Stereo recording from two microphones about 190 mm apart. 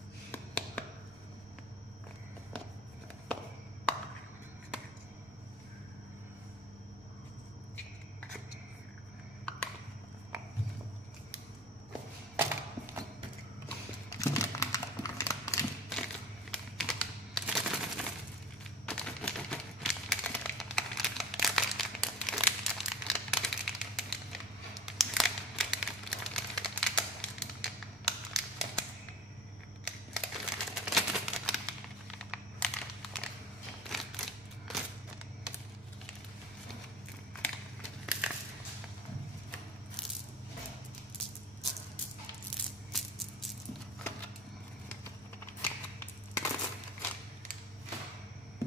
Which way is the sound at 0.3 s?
10° left (ahead or behind).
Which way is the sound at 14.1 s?
15° left (ahead or behind).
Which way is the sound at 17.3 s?
Centre (ahead or behind).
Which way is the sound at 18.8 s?
5° left (ahead or behind).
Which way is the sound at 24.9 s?
Centre (ahead or behind).